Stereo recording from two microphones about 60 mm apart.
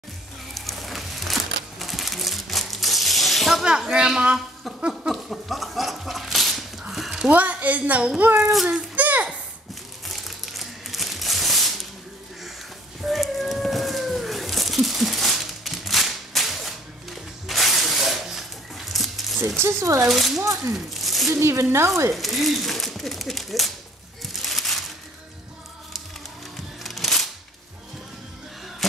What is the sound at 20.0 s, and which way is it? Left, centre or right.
Speech, centre.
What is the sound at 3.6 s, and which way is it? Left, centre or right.
Speech, centre.